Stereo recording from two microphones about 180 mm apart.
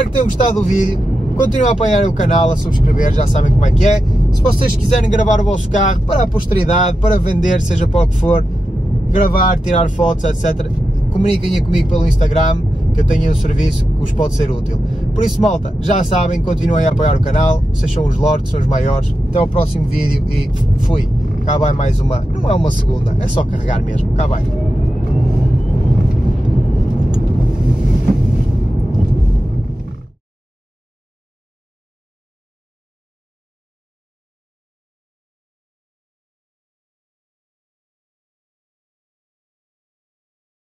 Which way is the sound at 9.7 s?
40° left (ahead or behind).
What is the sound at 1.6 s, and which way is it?
Speech, 40° left (ahead or behind).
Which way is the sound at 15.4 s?
40° left (ahead or behind).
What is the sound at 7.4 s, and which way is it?
Speech, 40° left (ahead or behind).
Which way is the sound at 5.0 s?
40° left (ahead or behind).